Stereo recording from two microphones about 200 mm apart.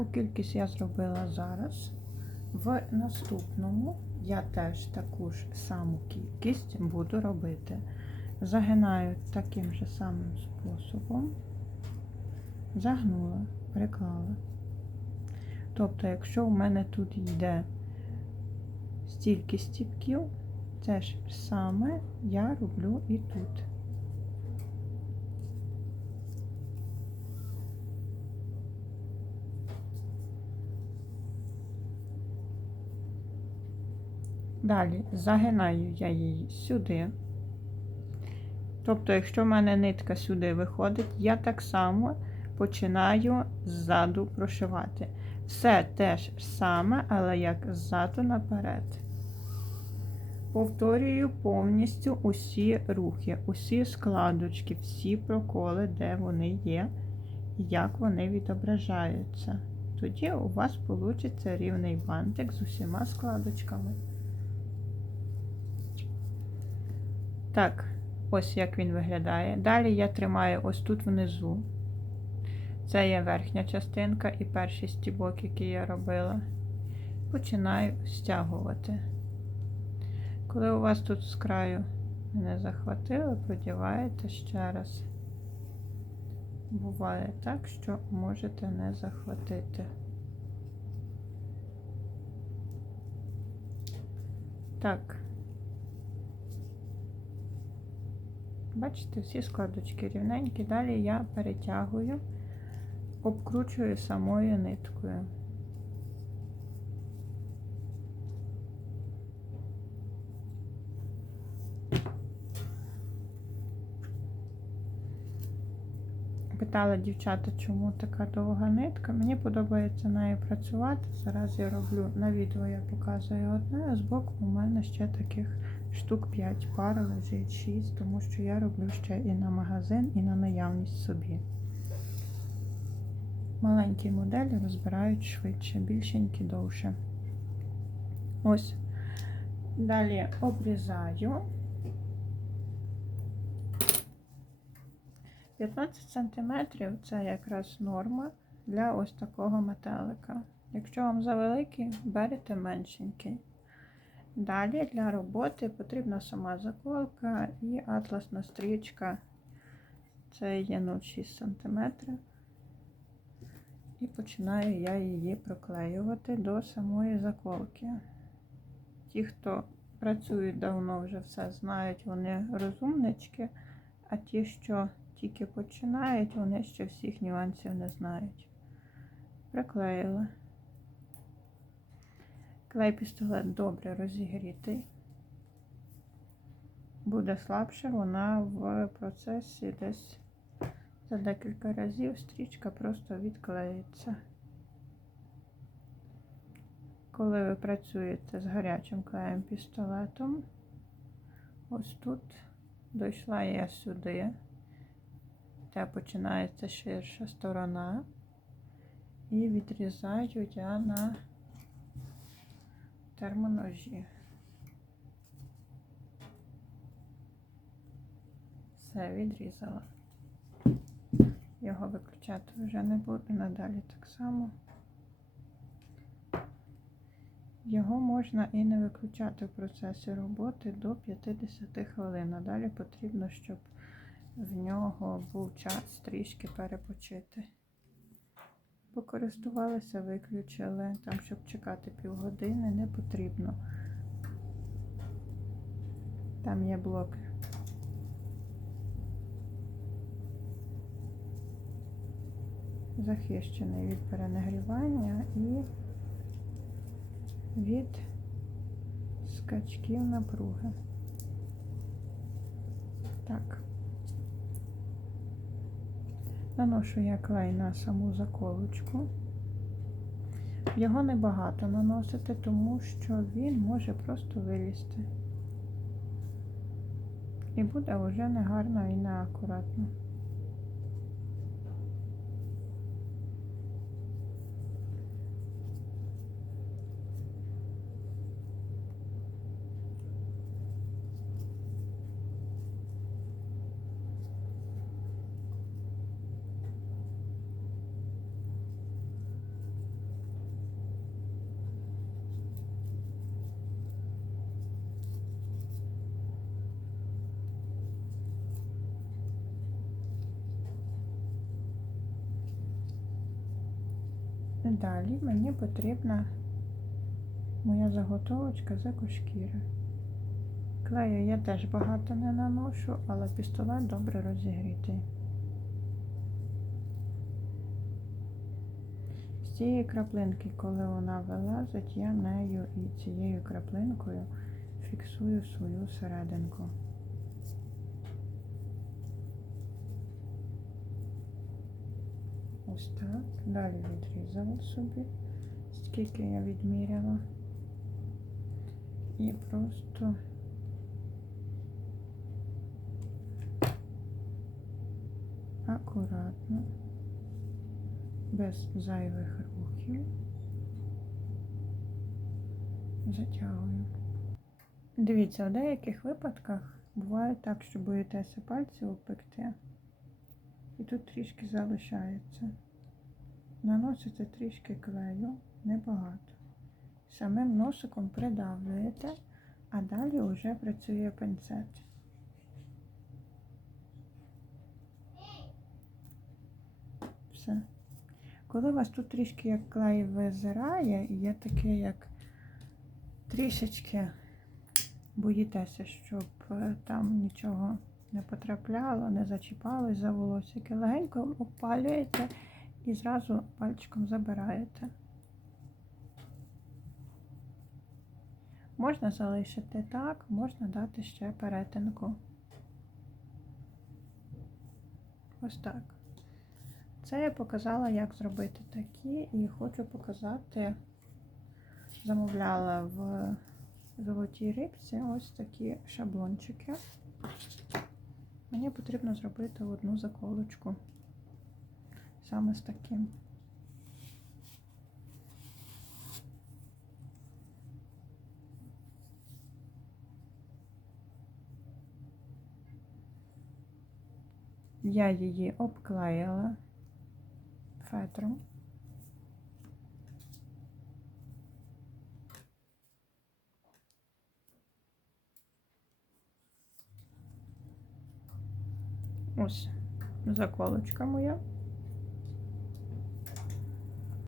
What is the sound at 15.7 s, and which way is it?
A woman's voice, 5° right (ahead or behind).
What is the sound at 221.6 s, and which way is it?
A woman's voice, 10° right (ahead or behind).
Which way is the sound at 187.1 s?
10° right (ahead or behind).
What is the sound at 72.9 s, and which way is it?
Speech, 5° right (ahead or behind).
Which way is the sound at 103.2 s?
15° right (ahead or behind).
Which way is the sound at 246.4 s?
5° right (ahead or behind).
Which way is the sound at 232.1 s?
5° right (ahead or behind).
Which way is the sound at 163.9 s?
5° right (ahead or behind).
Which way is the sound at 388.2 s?
10° right (ahead or behind).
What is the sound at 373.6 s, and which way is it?
A woman's voice, 10° right (ahead or behind).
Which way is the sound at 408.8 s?
5° right (ahead or behind).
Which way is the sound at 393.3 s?
15° right (ahead or behind).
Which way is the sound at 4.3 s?
15° right (ahead or behind).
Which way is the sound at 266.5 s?
10° right (ahead or behind).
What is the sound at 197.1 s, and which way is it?
Speech, 5° right (ahead or behind).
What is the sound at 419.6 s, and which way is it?
Speech, 25° right (ahead or behind).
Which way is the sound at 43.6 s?
15° right (ahead or behind).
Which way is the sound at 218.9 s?
10° right (ahead or behind).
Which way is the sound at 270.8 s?
10° right (ahead or behind).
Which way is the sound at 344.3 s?
25° right (ahead or behind).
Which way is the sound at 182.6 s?
5° right (ahead or behind).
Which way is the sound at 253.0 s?
10° right (ahead or behind).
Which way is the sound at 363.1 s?
10° right (ahead or behind).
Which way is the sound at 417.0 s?
Centre (ahead or behind).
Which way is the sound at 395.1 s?
10° right (ahead or behind).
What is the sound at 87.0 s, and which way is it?
Speech, 15° right (ahead or behind).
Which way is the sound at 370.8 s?
5° right (ahead or behind).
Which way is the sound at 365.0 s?
5° right (ahead or behind).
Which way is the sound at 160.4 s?
5° right (ahead or behind).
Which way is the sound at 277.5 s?
5° right (ahead or behind).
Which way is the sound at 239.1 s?
10° right (ahead or behind).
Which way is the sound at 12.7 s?
5° right (ahead or behind).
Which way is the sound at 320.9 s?
10° right (ahead or behind).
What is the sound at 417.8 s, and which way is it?
Speech, 5° left (ahead or behind).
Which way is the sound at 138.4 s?
10° right (ahead or behind).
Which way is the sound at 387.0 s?
5° right (ahead or behind).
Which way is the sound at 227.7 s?
5° right (ahead or behind).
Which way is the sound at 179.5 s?
10° right (ahead or behind).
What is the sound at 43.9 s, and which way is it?
Speech, centre (ahead or behind).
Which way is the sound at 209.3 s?
10° right (ahead or behind).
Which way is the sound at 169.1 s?
5° right (ahead or behind).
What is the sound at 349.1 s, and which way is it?
Speech, 10° right (ahead or behind).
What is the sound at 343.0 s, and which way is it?
Speech, 15° right (ahead or behind).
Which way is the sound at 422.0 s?
15° right (ahead or behind).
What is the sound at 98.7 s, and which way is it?
Speech, 5° right (ahead or behind).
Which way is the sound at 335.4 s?
10° right (ahead or behind).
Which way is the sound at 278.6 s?
5° right (ahead or behind).